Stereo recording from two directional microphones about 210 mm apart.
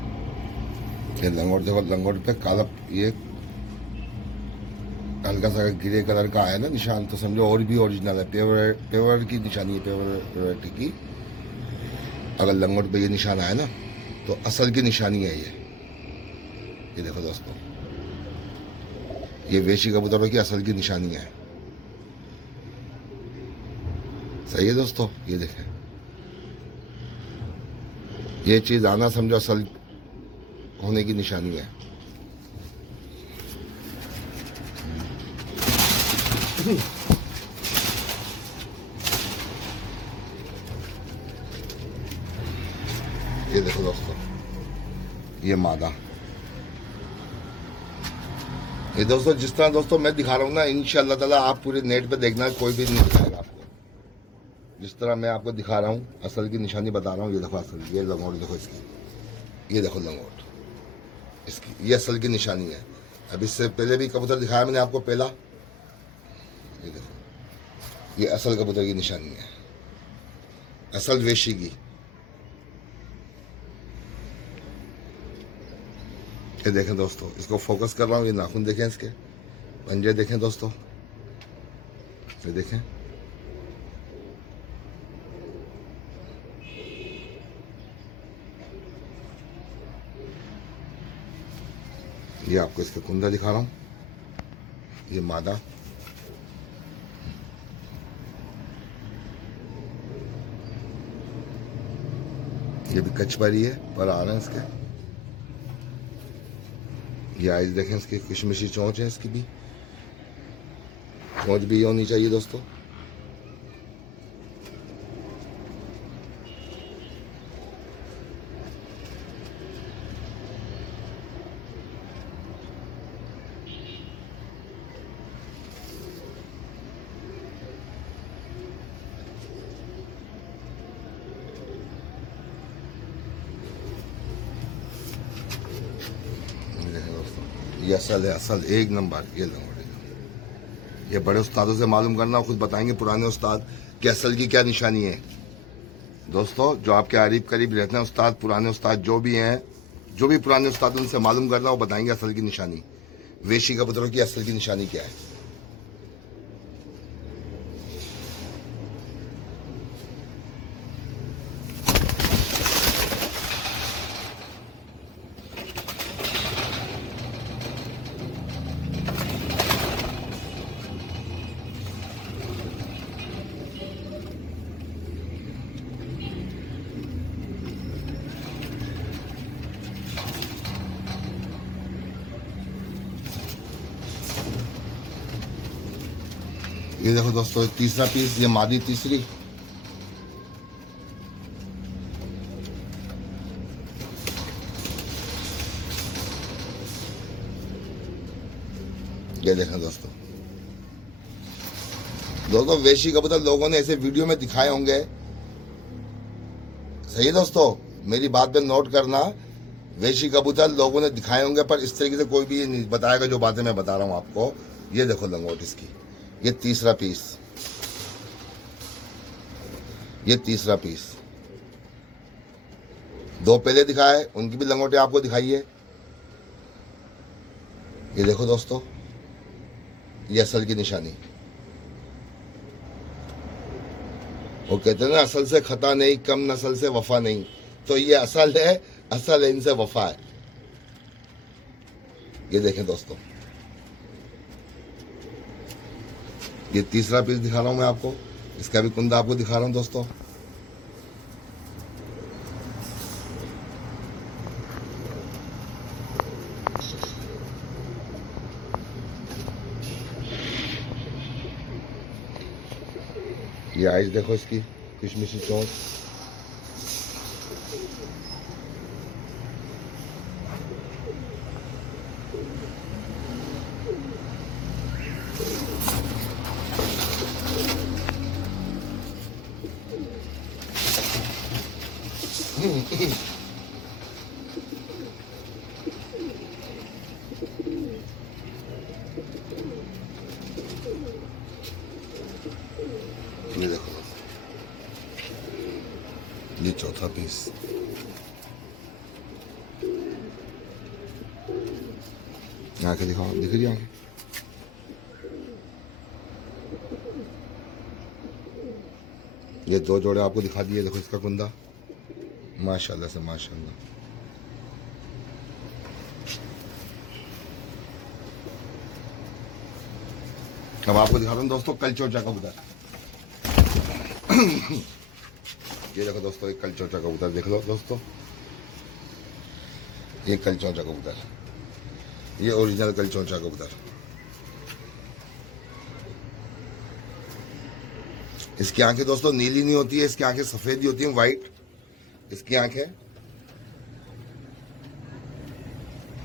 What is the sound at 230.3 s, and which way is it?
Speech, 30° left (ahead or behind).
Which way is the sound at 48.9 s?
Centre (ahead or behind).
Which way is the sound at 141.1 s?
45° left (ahead or behind).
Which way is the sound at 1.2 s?
40° right (ahead or behind).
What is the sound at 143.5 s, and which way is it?
A man's voice, 35° left (ahead or behind).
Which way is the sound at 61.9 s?
5° left (ahead or behind).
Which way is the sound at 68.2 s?
Centre (ahead or behind).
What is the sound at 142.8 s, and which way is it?
A man's voice, 45° left (ahead or behind).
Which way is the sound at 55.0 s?
Centre (ahead or behind).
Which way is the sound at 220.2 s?
5° left (ahead or behind).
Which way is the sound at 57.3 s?
15° left (ahead or behind).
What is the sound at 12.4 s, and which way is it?
A man's voice, 45° right (ahead or behind).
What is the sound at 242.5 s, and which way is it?
A man's voice, 10° left (ahead or behind).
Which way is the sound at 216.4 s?
5° left (ahead or behind).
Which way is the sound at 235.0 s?
10° left (ahead or behind).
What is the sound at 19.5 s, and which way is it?
Speech, 45° right (ahead or behind).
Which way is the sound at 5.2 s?
40° right (ahead or behind).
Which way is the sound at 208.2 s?
5° left (ahead or behind).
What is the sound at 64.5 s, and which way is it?
A man's voice, 5° left (ahead or behind).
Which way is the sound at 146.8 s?
45° left (ahead or behind).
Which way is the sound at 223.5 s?
5° left (ahead or behind).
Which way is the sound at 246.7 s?
15° left (ahead or behind).